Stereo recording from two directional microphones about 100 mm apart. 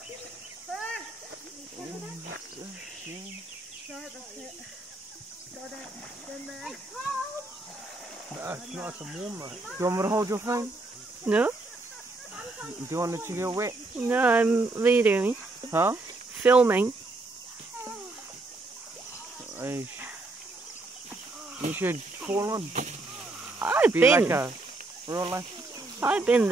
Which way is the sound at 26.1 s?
10° right (ahead or behind).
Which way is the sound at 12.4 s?
15° right (ahead or behind).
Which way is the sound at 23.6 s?
15° right (ahead or behind).